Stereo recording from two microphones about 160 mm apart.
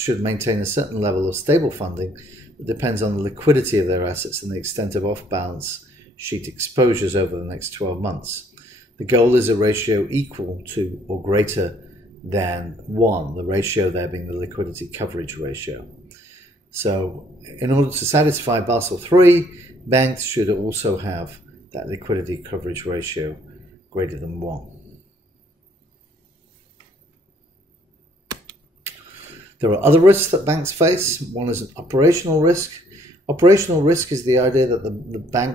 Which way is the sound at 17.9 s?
15° right (ahead or behind).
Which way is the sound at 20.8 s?
30° right (ahead or behind).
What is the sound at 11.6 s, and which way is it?
Speech, 30° right (ahead or behind).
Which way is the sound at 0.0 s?
15° right (ahead or behind).